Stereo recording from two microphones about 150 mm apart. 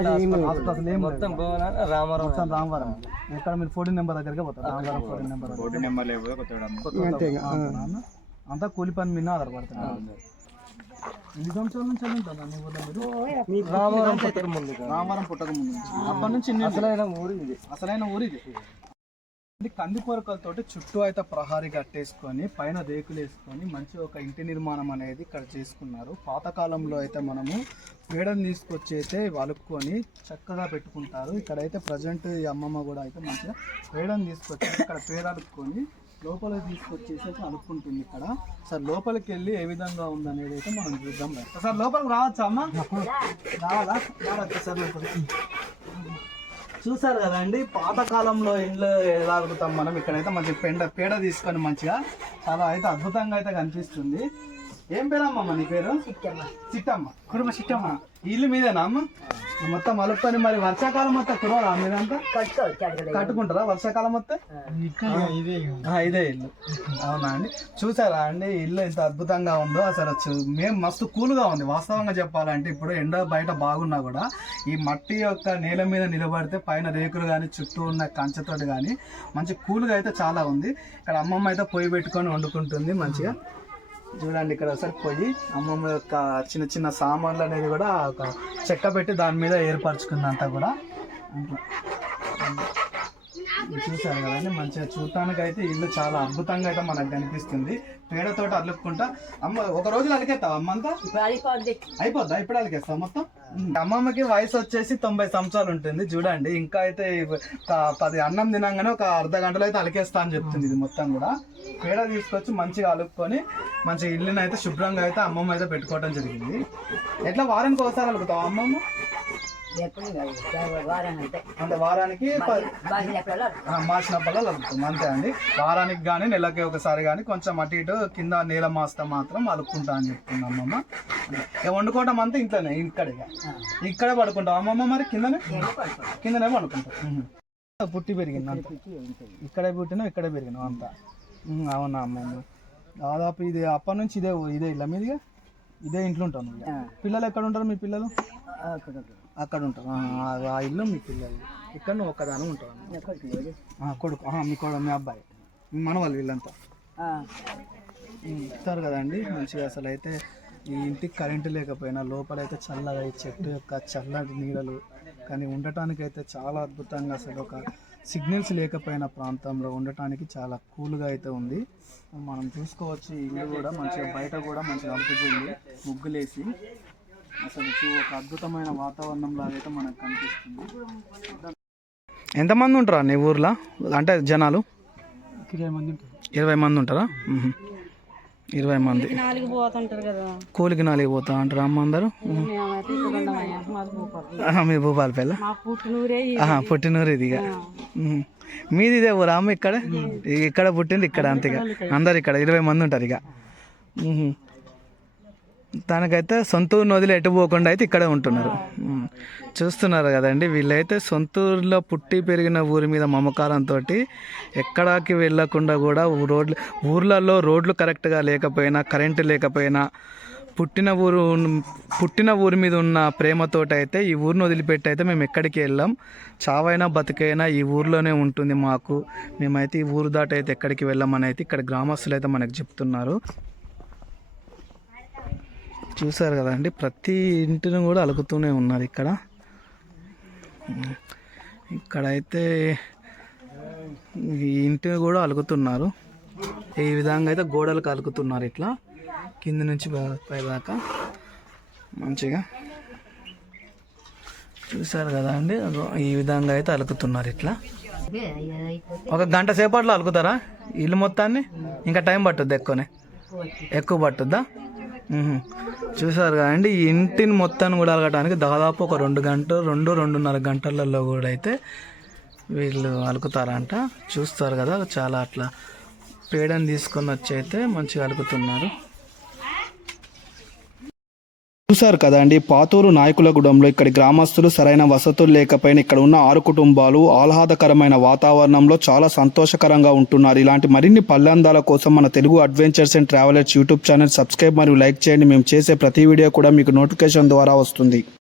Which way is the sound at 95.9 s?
20° left (ahead or behind).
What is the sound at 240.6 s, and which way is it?
Speech, 10° left (ahead or behind).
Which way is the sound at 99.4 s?
30° left (ahead or behind).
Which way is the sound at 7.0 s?
60° right (ahead or behind).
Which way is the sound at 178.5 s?
5° left (ahead or behind).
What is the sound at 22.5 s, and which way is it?
Speech, 15° left (ahead or behind).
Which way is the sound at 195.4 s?
20° right (ahead or behind).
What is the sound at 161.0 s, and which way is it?
Speech, 70° left (ahead or behind).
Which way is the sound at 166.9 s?
40° left (ahead or behind).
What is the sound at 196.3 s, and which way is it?
A man's voice, centre (ahead or behind).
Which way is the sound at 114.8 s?
15° left (ahead or behind).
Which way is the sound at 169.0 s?
20° left (ahead or behind).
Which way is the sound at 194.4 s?
15° left (ahead or behind).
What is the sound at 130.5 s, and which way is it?
Speech, 25° left (ahead or behind).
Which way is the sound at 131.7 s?
5° right (ahead or behind).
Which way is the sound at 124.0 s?
20° left (ahead or behind).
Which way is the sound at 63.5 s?
5° right (ahead or behind).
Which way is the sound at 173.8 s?
50° left (ahead or behind).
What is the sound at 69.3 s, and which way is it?
A man's voice, 20° left (ahead or behind).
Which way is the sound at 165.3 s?
50° left (ahead or behind).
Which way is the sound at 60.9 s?
25° left (ahead or behind).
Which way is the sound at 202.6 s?
20° left (ahead or behind).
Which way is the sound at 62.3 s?
5° left (ahead or behind).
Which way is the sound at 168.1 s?
50° left (ahead or behind).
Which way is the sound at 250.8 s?
15° left (ahead or behind).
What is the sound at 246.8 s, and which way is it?
A man's voice, centre (ahead or behind).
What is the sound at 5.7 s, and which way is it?
A man's voice, 75° left (ahead or behind).